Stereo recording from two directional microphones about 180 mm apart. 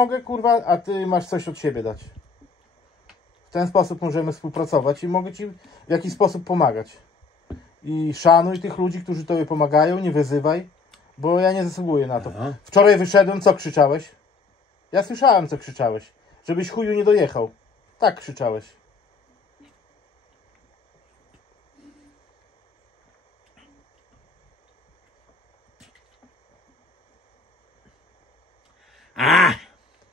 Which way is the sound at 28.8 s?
Centre (ahead or behind).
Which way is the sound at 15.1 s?
25° left (ahead or behind).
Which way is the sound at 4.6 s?
20° left (ahead or behind).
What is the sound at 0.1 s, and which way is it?
A man's voice, 20° left (ahead or behind).